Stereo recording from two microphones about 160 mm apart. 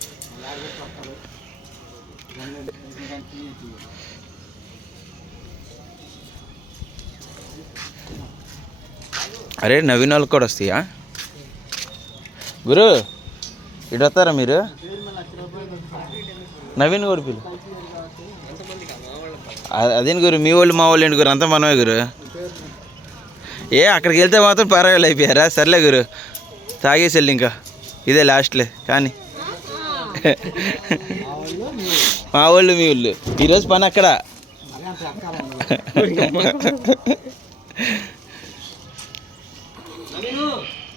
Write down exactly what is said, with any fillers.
అరే నవీన్ వాళ్ళకి కూడా వస్తాయా గురు? ఇటు వస్తారా మీరు? నవీన్ కూడా పిలు. అదేంటి గురు, మీ వాళ్ళు మా వాళ్ళు ఏంటి గురు? అంతా మనమే గురు. ఏ అక్కడికి వెళ్తే మాత్రం పర్వాలేదు అయిపోయారా? సర్లే గురు, తాగేసి వెళ్ళి ఇంకా ఇదే లాస్ట్లే. కానీ మా వాళ్ళు మీ వాళ్ళు ఈరోజు పని అక్కడ.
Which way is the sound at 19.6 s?
25° left (ahead or behind).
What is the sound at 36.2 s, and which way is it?
A man's voice, 25° left (ahead or behind).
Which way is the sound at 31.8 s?
15° left (ahead or behind).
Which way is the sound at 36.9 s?
45° left (ahead or behind).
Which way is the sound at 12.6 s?
30° left (ahead or behind).